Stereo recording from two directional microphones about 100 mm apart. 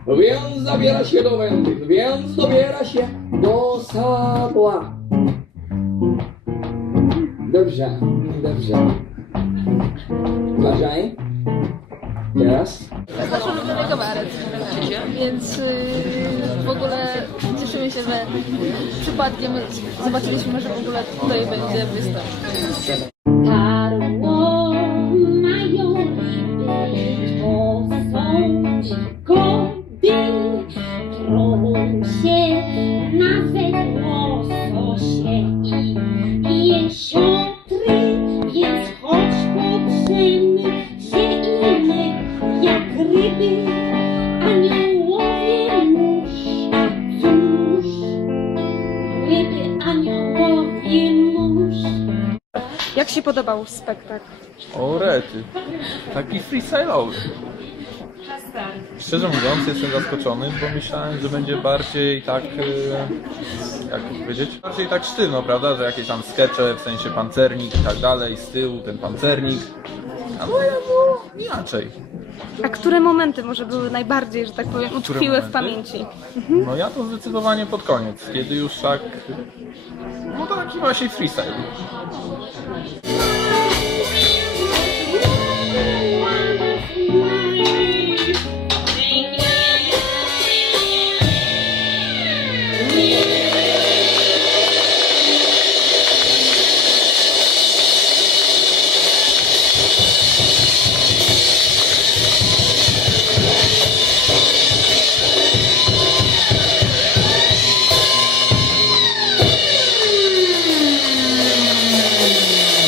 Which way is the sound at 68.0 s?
25° right (ahead or behind).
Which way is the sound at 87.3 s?
15° right (ahead or behind).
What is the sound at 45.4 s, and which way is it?
Music, 55° right (ahead or behind).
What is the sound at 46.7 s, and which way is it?
Music, 50° right (ahead or behind).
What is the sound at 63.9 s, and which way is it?
A man's voice, 30° right (ahead or behind).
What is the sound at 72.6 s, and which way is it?
A man's voice, 30° left (ahead or behind).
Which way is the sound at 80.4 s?
25° right (ahead or behind).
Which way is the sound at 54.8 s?
30° right (ahead or behind).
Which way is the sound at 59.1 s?
25° right (ahead or behind).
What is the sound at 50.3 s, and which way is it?
Music, 55° right (ahead or behind).